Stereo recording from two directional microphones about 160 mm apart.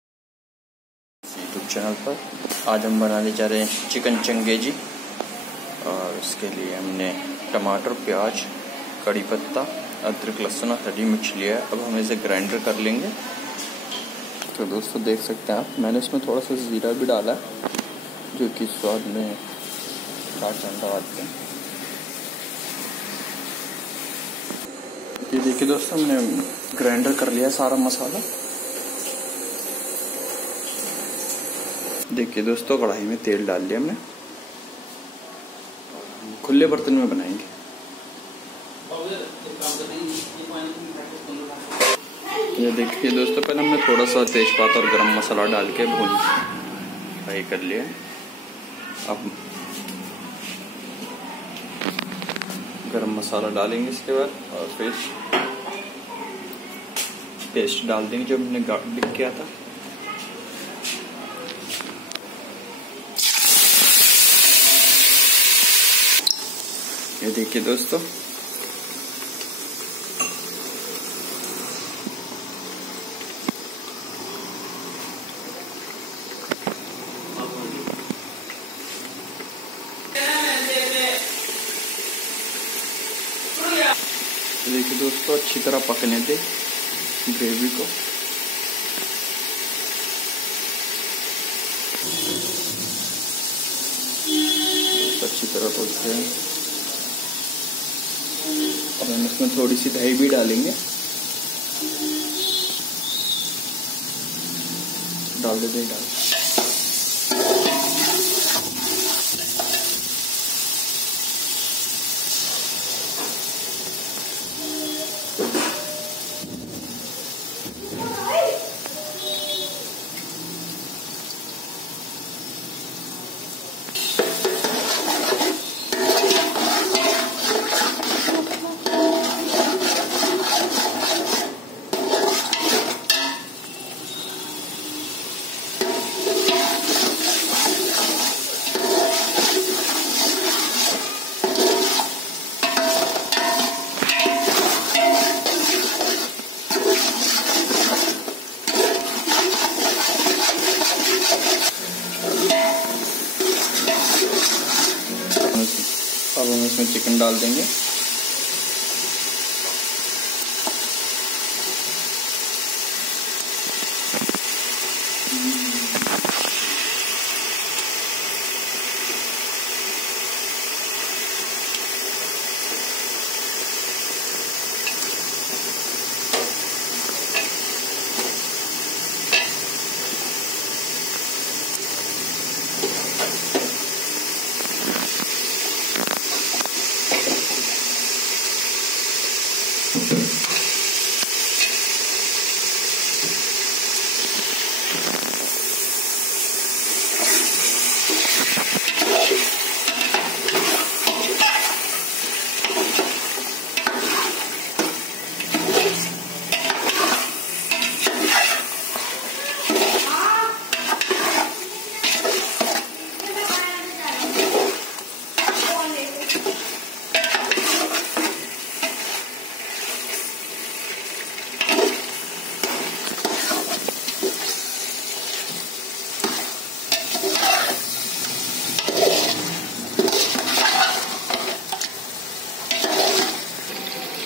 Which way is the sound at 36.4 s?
15° left (ahead or behind).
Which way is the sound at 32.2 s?
10° left (ahead or behind).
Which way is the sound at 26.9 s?
Centre (ahead or behind).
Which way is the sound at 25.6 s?
10° right (ahead or behind).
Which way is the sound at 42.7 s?
Centre (ahead or behind).